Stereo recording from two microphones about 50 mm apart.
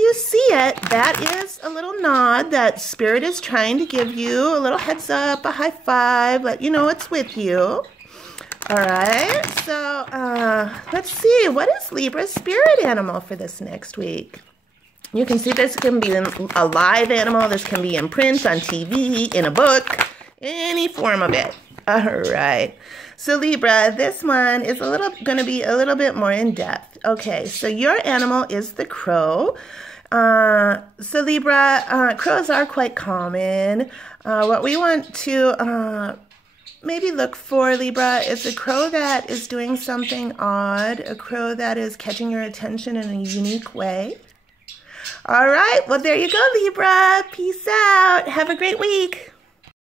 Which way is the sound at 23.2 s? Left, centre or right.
Centre.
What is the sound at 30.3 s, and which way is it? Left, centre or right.
A woman's voice, left.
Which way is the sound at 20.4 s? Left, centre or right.
Centre.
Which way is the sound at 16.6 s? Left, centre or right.
Centre.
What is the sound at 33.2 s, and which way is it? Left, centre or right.
Speech, centre.